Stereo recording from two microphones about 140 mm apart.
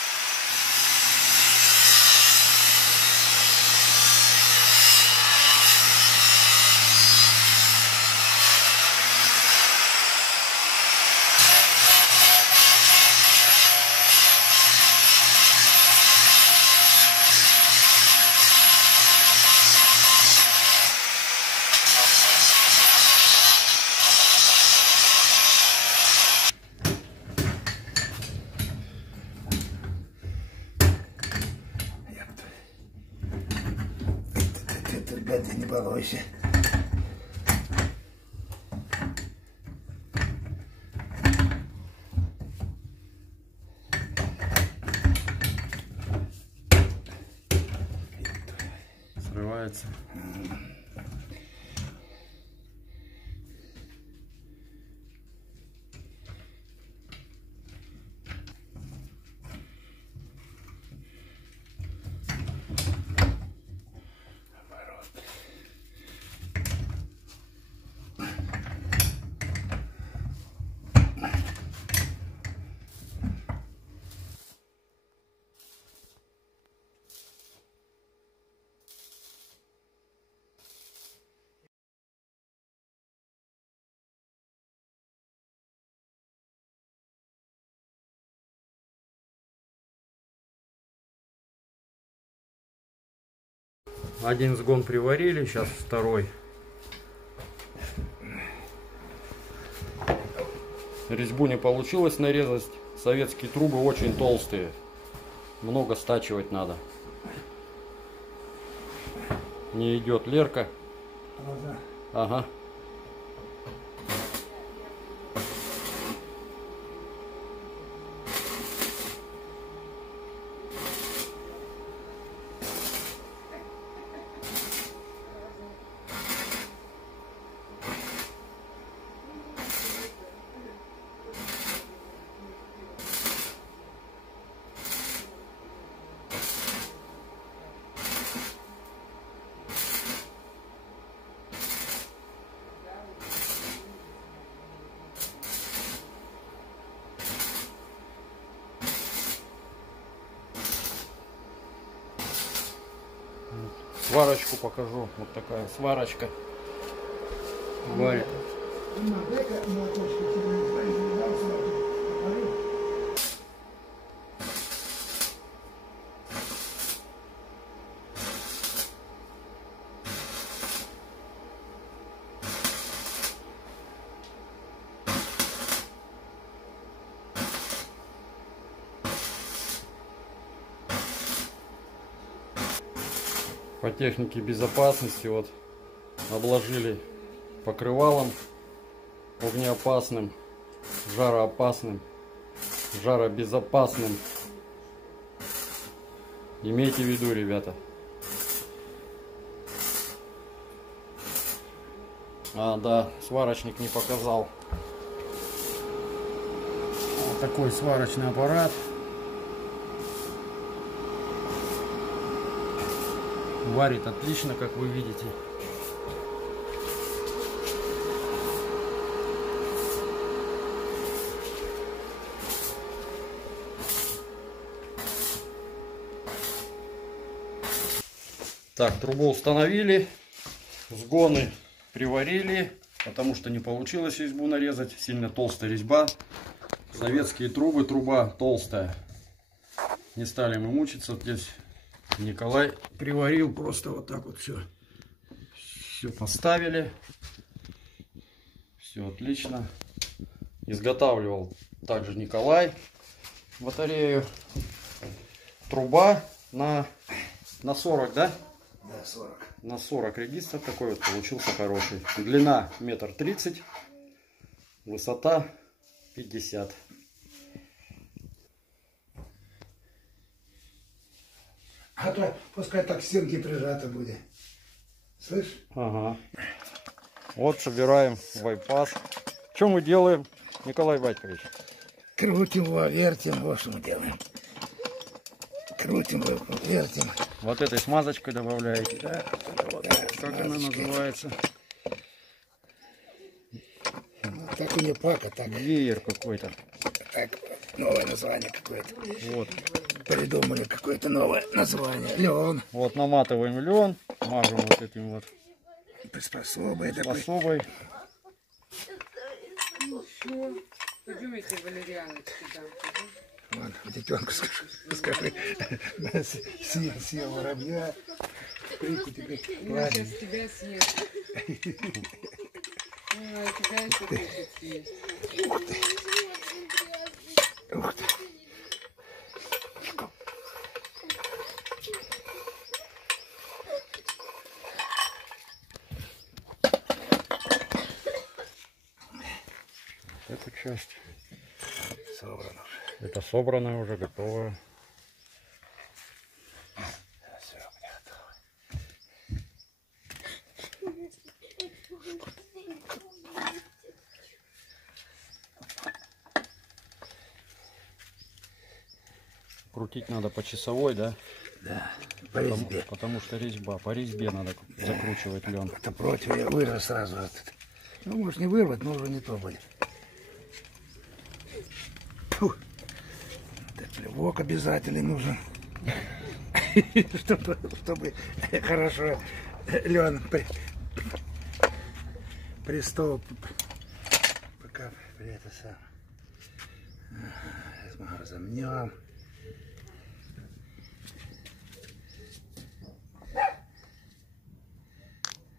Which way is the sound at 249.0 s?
5° left (ahead or behind).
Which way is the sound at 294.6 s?
70° right (ahead or behind).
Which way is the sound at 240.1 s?
Centre (ahead or behind).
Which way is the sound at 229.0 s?
5° left (ahead or behind).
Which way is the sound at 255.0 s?
20° right (ahead or behind).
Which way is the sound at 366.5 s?
40° right (ahead or behind).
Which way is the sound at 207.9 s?
15° left (ahead or behind).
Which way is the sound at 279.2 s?
Centre (ahead or behind).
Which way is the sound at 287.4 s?
5° right (ahead or behind).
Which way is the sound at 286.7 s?
35° right (ahead or behind).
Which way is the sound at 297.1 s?
65° right (ahead or behind).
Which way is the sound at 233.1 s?
5° left (ahead or behind).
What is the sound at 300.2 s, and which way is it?
Speech, 50° right (ahead or behind).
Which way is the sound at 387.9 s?
5° right (ahead or behind).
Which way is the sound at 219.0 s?
Centre (ahead or behind).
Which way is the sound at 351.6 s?
5° left (ahead or behind).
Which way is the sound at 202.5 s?
Centre (ahead or behind).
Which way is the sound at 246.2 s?
Centre (ahead or behind).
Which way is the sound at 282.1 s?
55° right (ahead or behind).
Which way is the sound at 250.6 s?
10° left (ahead or behind).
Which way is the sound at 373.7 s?
35° right (ahead or behind).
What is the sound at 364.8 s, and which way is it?
Speech, 60° right (ahead or behind).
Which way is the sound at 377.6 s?
25° right (ahead or behind).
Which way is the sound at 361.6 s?
25° right (ahead or behind).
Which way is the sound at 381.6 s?
25° left (ahead or behind).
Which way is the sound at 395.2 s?
5° right (ahead or behind).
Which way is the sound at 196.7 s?
10° right (ahead or behind).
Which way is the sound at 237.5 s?
Centre (ahead or behind).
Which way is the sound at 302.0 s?
30° right (ahead or behind).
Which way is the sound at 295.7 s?
5° left (ahead or behind).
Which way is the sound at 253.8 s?
10° left (ahead or behind).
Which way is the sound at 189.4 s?
5° right (ahead or behind).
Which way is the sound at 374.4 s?
50° right (ahead or behind).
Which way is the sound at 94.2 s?
5° right (ahead or behind).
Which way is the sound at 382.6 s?
15° right (ahead or behind).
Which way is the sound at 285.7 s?
50° right (ahead or behind).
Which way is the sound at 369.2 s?
25° right (ahead or behind).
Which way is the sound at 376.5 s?
45° right (ahead or behind).